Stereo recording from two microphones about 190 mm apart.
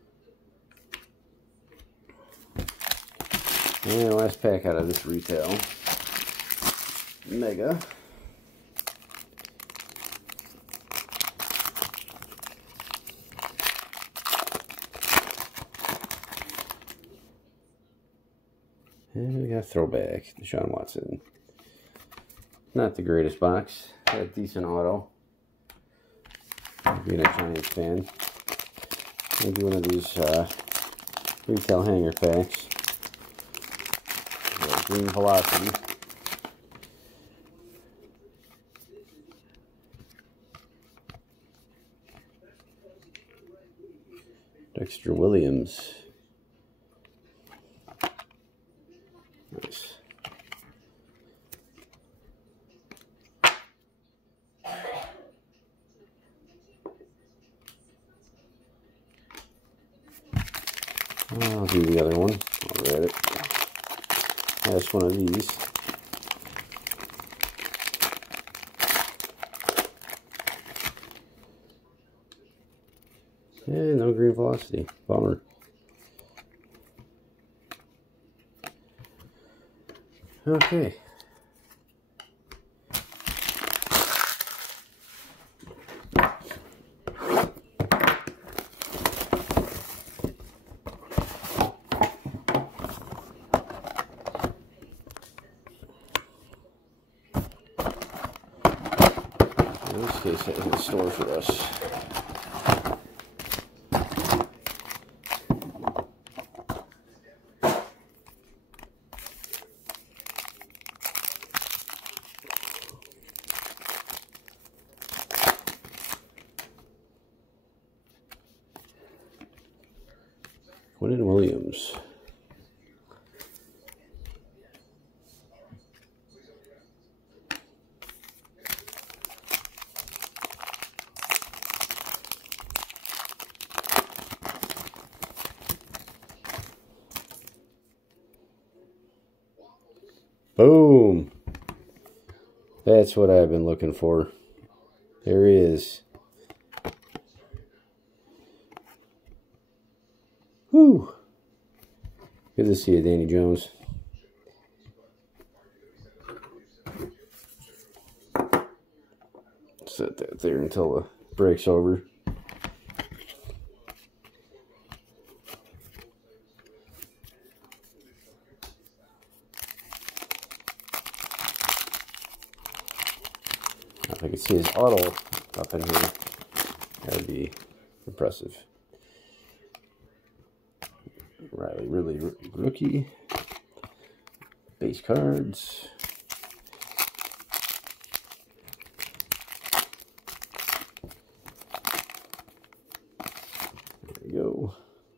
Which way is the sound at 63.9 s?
20° right (ahead or behind).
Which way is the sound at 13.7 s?
5° right (ahead or behind).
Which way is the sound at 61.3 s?
5° left (ahead or behind).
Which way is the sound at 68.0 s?
5° left (ahead or behind).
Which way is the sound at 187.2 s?
Centre (ahead or behind).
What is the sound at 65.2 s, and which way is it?
Crumpling, 15° right (ahead or behind).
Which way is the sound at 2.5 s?
30° right (ahead or behind).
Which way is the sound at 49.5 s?
15° right (ahead or behind).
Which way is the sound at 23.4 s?
5° left (ahead or behind).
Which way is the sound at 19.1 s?
10° right (ahead or behind).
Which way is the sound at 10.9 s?
10° right (ahead or behind).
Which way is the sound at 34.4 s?
10° right (ahead or behind).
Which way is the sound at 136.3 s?
20° right (ahead or behind).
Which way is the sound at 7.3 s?
15° left (ahead or behind).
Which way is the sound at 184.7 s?
Centre (ahead or behind).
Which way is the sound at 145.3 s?
20° right (ahead or behind).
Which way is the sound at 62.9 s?
5° right (ahead or behind).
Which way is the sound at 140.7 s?
15° right (ahead or behind).